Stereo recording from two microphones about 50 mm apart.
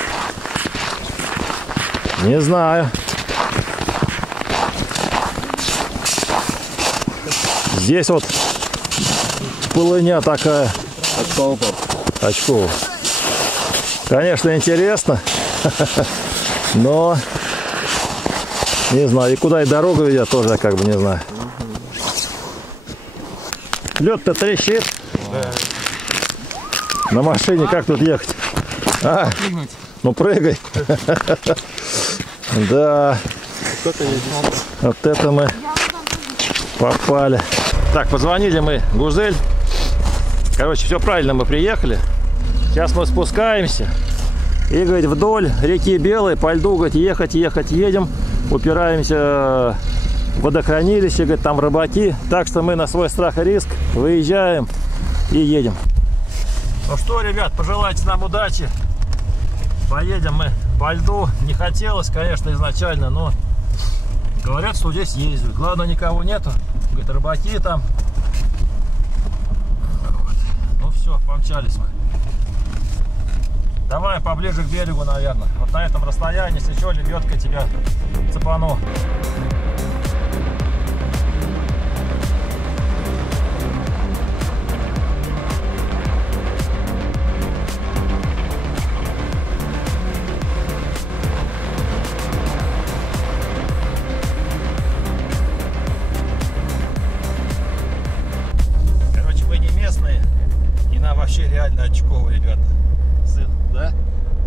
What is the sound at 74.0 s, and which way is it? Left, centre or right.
Speech, left.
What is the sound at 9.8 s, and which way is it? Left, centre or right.
Speech, centre.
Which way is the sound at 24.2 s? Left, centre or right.
Left.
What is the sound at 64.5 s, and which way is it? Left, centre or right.
Speech, left.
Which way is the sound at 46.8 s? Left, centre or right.
Left.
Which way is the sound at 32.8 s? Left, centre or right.
Left.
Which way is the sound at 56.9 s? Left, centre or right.
Left.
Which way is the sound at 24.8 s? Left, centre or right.
Centre.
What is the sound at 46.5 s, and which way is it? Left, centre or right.
Speech, left.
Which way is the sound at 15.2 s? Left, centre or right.
Centre.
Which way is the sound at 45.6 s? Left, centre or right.
Left.